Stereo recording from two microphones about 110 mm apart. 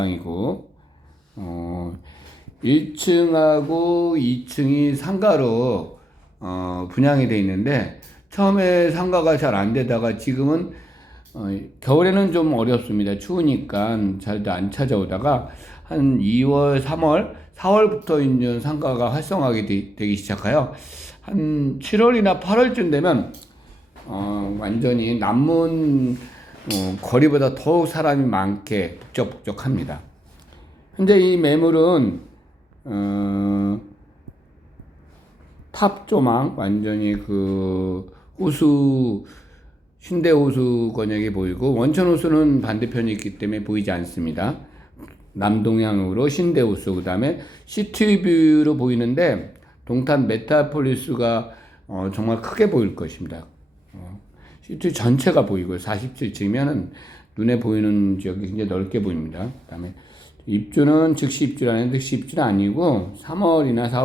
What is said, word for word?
이고 어, 일 층하고 이 층이 상가로 어, 분양이 되어 있는데 처음에 상가가 잘 안 되다가 지금은 어, 겨울에는 좀 어렵습니다. 추우니까 잘도 안 찾아오다가 한 이월, 삼월, 사월부터 이제 상가가 활성화하게 되, 되기 시작해요. 한 칠월이나 팔월쯤 되면 어, 완전히 남문 어, 거리보다 더욱 사람이 많게 북적북적합니다. 현재 이 매물은 어, 탑 조망 완전히 그 호수 신대 호수 권역이 보이고 원천 호수는 반대편이 있기 때문에 보이지 않습니다. 남동향으로 신대 호수, 그 다음에 시티뷰로 보이는데 동탄 메타폴리스가 어, 정말 크게 보일 것입니다. 어, 시티 전체가 보이고요. 사십칠 층이면은 눈에 보이는 지역이 굉장히 넓게 보입니다. 그 다음에 입주는 즉시 입주라는 듯이 입주는 아니고 삼월이나 사월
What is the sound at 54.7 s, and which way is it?
Speech, 30° left (ahead or behind).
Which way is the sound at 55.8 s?
35° left (ahead or behind).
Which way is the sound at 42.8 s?
20° left (ahead or behind).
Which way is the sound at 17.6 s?
25° left (ahead or behind).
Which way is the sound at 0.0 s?
45° left (ahead or behind).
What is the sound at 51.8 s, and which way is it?
Speech, 20° left (ahead or behind).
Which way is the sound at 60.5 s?
40° left (ahead or behind).